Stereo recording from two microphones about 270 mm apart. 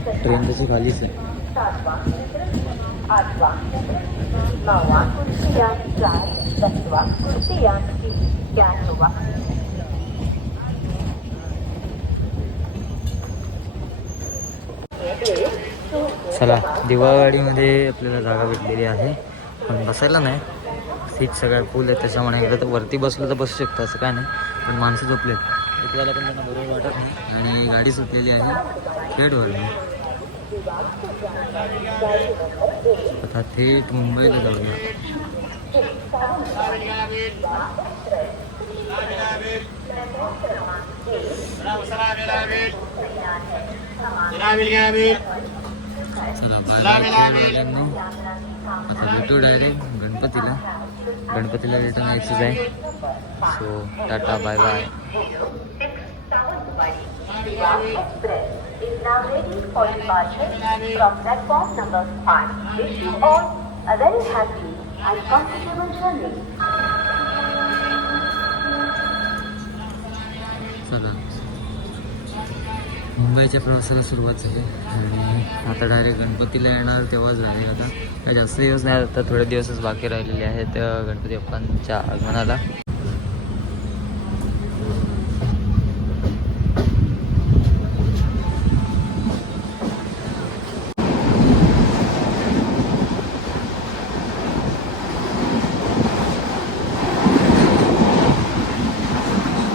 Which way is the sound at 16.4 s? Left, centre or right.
Centre.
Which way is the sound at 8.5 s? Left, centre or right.
Left.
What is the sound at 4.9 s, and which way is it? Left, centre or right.
Speech, centre.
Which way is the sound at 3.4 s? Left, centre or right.
Left.